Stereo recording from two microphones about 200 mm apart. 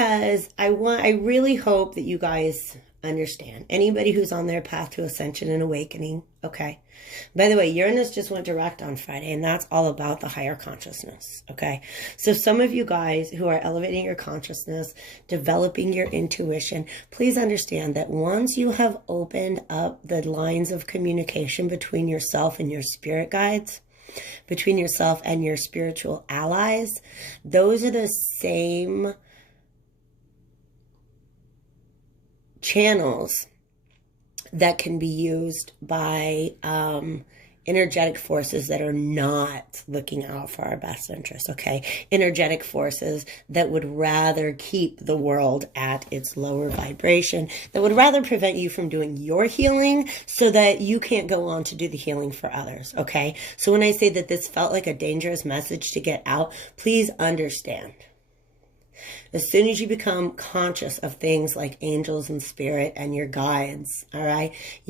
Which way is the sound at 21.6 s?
40° right (ahead or behind).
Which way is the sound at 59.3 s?
40° right (ahead or behind).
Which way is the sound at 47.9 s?
35° right (ahead or behind).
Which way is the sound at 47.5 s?
60° right (ahead or behind).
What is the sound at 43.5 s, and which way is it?
Speech, 45° right (ahead or behind).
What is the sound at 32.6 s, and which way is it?
Speech, 45° right (ahead or behind).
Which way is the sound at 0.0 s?
45° right (ahead or behind).